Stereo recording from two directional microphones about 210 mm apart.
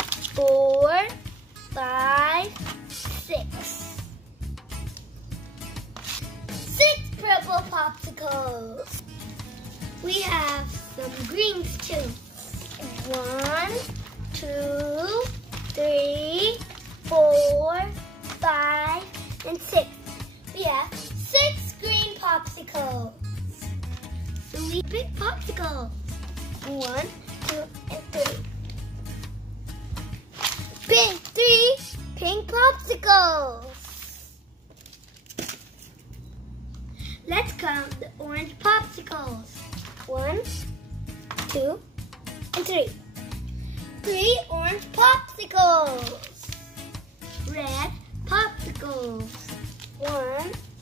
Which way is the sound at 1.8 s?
5° right (ahead or behind).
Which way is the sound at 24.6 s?
Centre (ahead or behind).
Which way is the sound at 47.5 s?
Centre (ahead or behind).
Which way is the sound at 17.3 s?
Centre (ahead or behind).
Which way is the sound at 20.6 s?
25° right (ahead or behind).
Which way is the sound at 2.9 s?
Centre (ahead or behind).